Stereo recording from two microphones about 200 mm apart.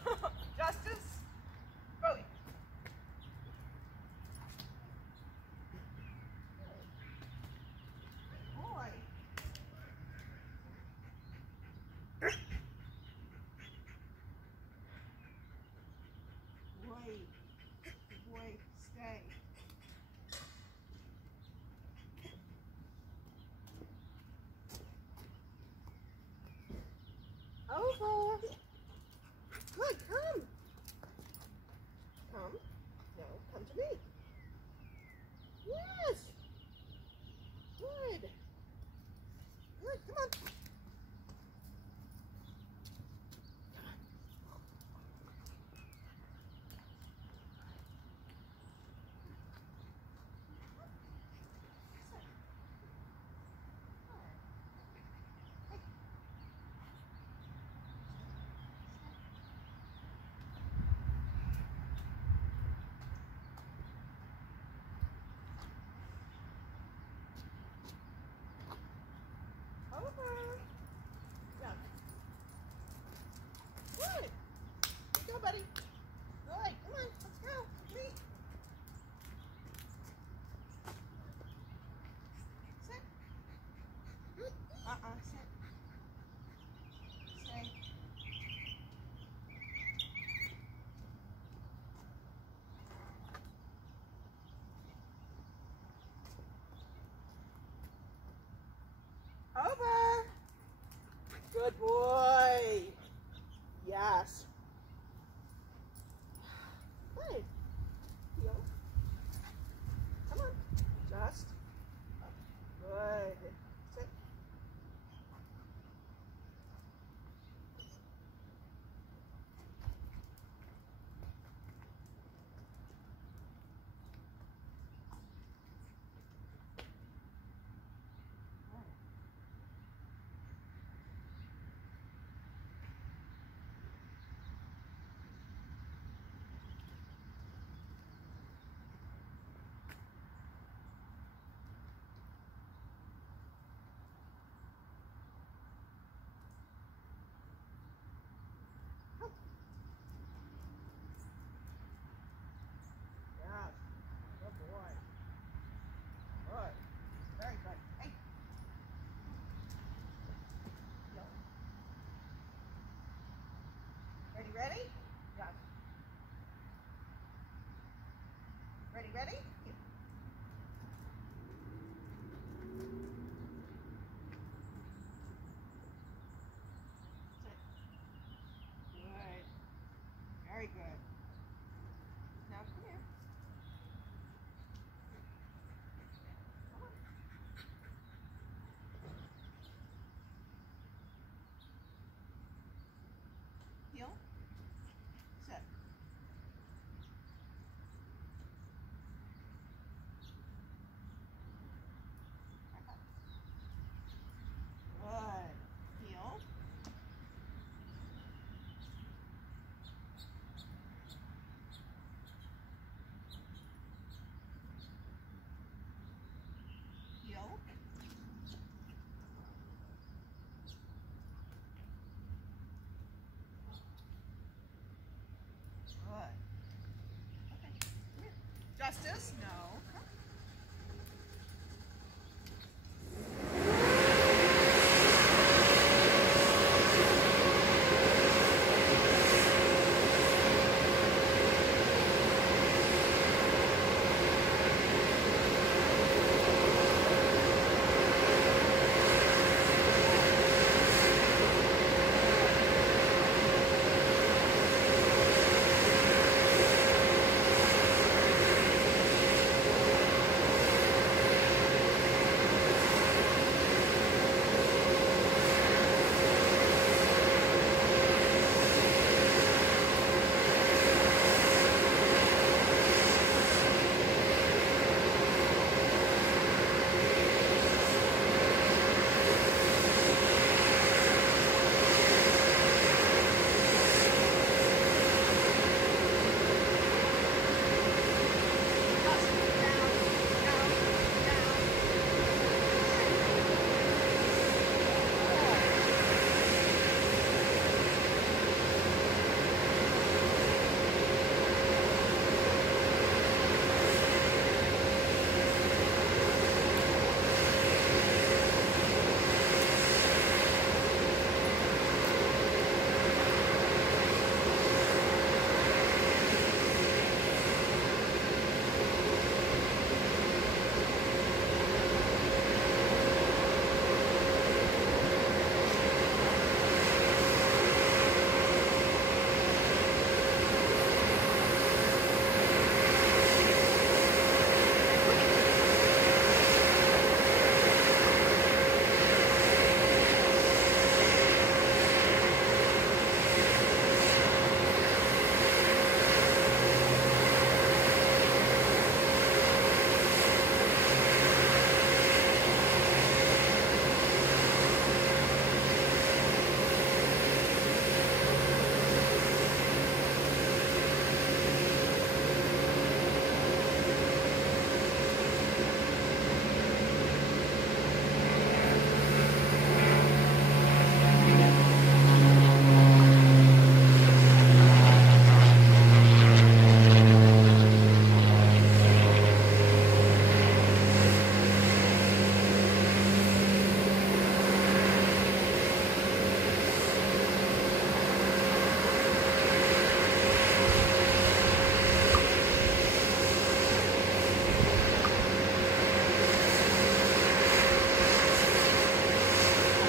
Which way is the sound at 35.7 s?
20° right (ahead or behind).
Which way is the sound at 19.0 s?
5° left (ahead or behind).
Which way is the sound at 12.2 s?
Centre (ahead or behind).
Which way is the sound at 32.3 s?
20° right (ahead or behind).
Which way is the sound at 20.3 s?
15° left (ahead or behind).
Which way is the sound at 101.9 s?
20° right (ahead or behind).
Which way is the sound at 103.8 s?
20° right (ahead or behind).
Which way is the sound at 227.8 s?
Centre (ahead or behind).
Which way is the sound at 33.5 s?
20° right (ahead or behind).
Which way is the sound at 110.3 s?
15° right (ahead or behind).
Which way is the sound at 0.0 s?
5° right (ahead or behind).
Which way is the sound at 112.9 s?
20° right (ahead or behind).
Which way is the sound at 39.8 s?
15° right (ahead or behind).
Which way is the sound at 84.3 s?
Centre (ahead or behind).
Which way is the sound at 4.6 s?
5° left (ahead or behind).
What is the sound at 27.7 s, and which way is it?
Speech, 20° right (ahead or behind).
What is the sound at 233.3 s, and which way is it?
Hair dryer, 10° right (ahead or behind).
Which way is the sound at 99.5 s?
20° right (ahead or behind).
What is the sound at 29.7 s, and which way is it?
Speech, 20° right (ahead or behind).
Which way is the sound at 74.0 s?
10° right (ahead or behind).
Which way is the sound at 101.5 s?
15° right (ahead or behind).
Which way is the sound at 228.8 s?
Centre (ahead or behind).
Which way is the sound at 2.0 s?
5° left (ahead or behind).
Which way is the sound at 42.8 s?
20° right (ahead or behind).